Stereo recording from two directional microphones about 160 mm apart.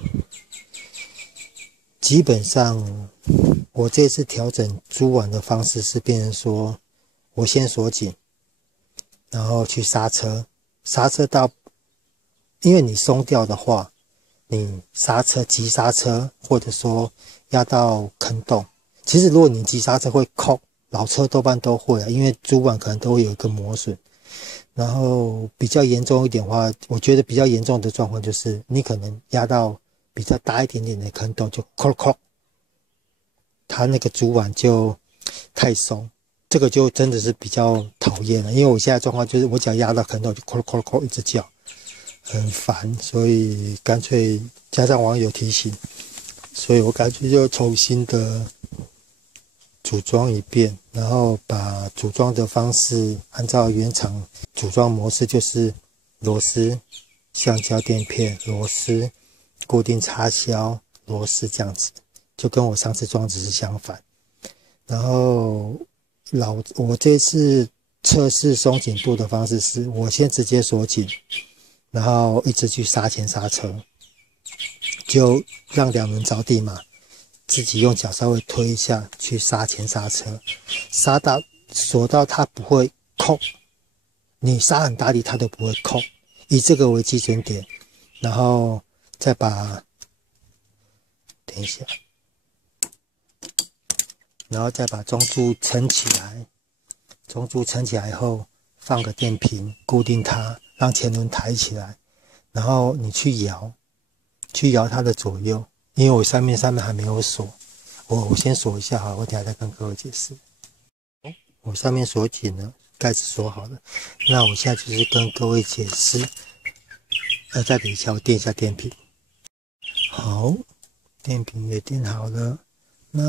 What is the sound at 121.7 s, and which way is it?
Speech, 5° right (ahead or behind).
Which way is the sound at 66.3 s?
30° right (ahead or behind).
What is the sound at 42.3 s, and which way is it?
Speech, 35° right (ahead or behind).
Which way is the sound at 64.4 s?
25° right (ahead or behind).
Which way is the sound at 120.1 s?
40° right (ahead or behind).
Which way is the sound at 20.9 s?
25° right (ahead or behind).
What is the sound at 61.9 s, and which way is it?
Speech, 30° right (ahead or behind).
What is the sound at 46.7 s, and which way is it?
Speech, 40° right (ahead or behind).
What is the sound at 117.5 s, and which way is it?
Speech, 25° right (ahead or behind).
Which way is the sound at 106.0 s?
35° right (ahead or behind).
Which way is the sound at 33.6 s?
30° right (ahead or behind).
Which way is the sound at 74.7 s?
30° right (ahead or behind).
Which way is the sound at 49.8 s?
35° right (ahead or behind).